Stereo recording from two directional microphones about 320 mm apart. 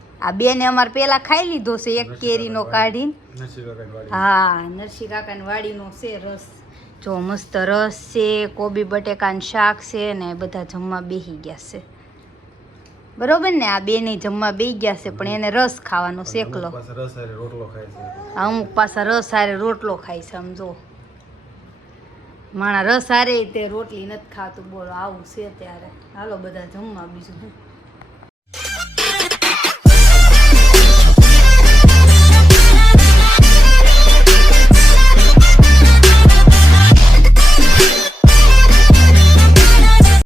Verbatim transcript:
આ બેને અમારે પેલા ખાઈ લીધો છે એક કેરીનો કાઢીને. હા, નરસિંહ કાકાની વાડીનો છે રસ. જો મસ્ત રસ છે, કોબી બટેકાનું શાક છે ને બધા જમવા બેસી ગયા છે. બરોબર ને? આ બેને જમવા બેસી ગયા છે પણ એને રસ ખાવાનો શેકલો. અમુક પાછા રસ હારે રોટલો ખાય છે. સમજો માણા રસ હારે તે રોટલી નથી ખાતું. બોલો આવું છે ત્યારે. હાલો બધા જમવા. બીજું શું?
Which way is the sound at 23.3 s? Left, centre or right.
Centre.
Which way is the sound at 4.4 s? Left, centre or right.
Left.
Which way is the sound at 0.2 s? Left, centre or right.
Centre.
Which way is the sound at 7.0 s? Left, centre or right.
Centre.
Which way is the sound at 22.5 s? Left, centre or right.
Centre.